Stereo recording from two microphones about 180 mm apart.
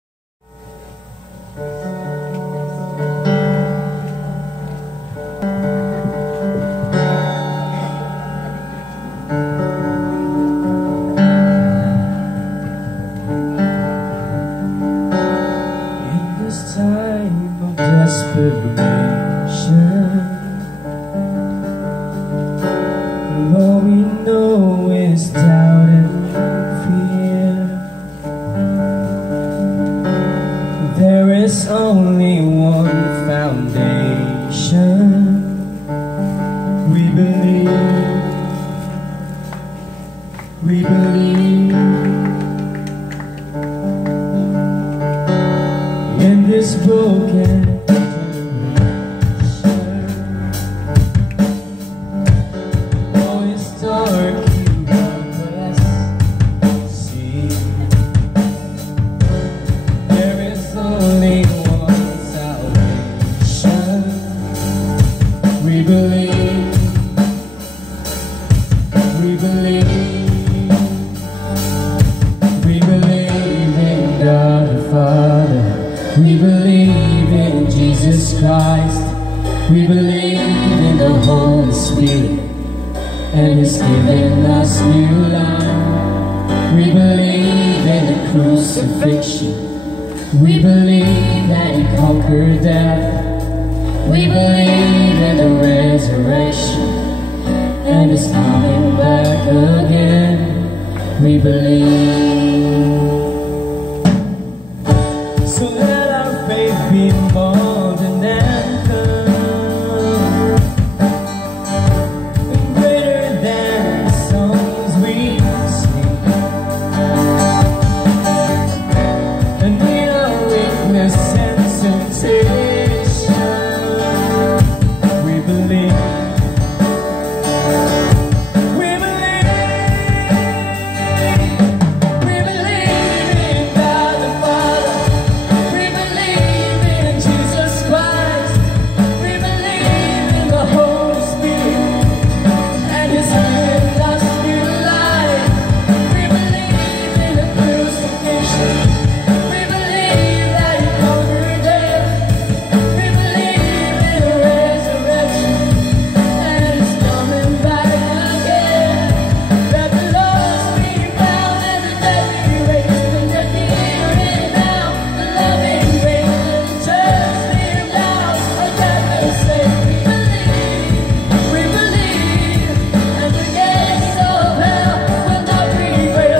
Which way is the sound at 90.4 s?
30° left (ahead or behind).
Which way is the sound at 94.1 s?
25° left (ahead or behind).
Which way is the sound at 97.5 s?
25° left (ahead or behind).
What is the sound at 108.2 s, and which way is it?
Music, 25° left (ahead or behind).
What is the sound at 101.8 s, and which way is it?
Music, 25° left (ahead or behind).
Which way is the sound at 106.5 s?
25° left (ahead or behind).